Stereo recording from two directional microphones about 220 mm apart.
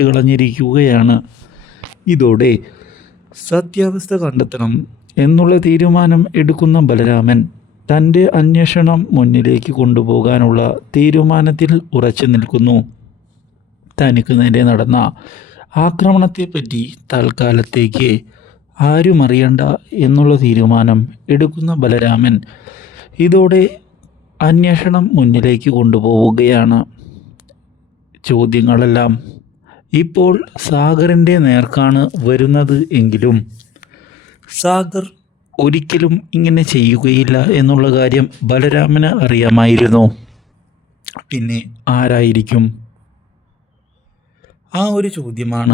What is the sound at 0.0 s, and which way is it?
Speech, 40° left (ahead or behind).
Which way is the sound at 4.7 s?
40° left (ahead or behind).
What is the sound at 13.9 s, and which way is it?
Speech, 40° left (ahead or behind).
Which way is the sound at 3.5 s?
Centre (ahead or behind).